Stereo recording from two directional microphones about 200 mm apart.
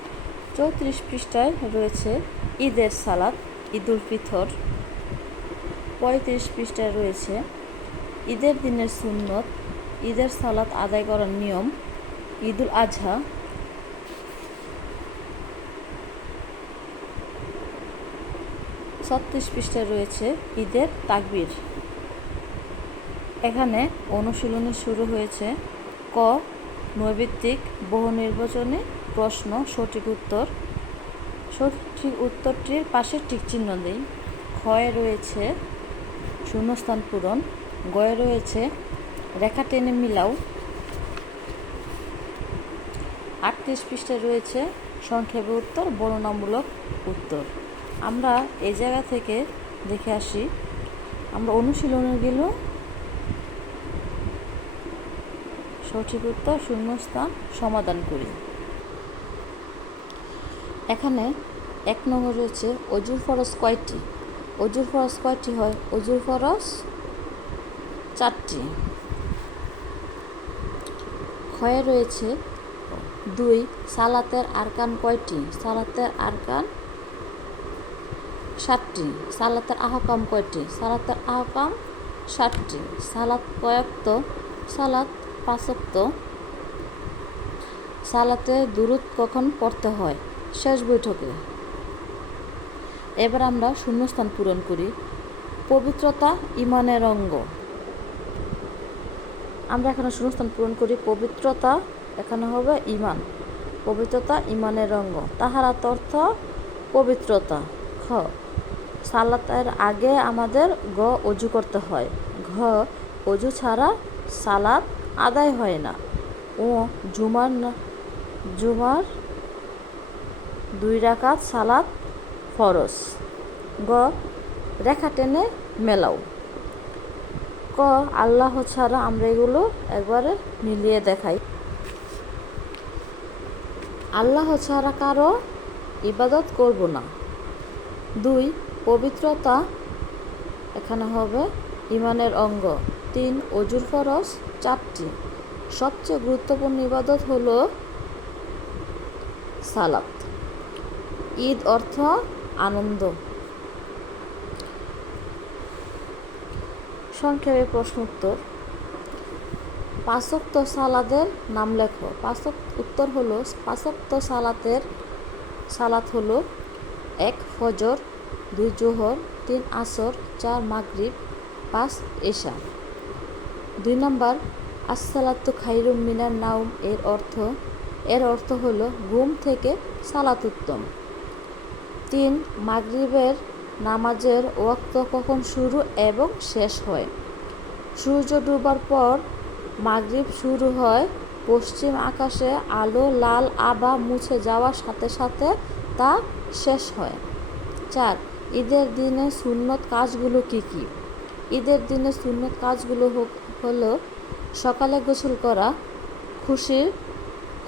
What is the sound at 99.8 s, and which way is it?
A woman's voice, 5° left (ahead or behind).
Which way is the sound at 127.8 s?
5° left (ahead or behind).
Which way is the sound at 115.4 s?
5° left (ahead or behind).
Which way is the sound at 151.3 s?
20° left (ahead or behind).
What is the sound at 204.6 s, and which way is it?
Speech, 20° left (ahead or behind).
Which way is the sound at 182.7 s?
20° left (ahead or behind).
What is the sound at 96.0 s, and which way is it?
Speech, 30° left (ahead or behind).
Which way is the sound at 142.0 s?
15° left (ahead or behind).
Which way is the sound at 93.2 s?
30° left (ahead or behind).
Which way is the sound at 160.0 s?
15° left (ahead or behind).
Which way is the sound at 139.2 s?
15° left (ahead or behind).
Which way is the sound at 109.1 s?
10° left (ahead or behind).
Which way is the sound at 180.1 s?
20° left (ahead or behind).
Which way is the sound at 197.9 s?
20° left (ahead or behind).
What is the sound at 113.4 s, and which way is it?
A woman's voice, 5° left (ahead or behind).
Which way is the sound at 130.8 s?
10° left (ahead or behind).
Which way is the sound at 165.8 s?
10° left (ahead or behind).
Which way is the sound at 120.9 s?
10° left (ahead or behind).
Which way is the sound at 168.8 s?
20° left (ahead or behind).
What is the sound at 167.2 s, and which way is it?
Speech, 20° left (ahead or behind).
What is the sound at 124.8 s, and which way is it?
A woman's voice, 10° left (ahead or behind).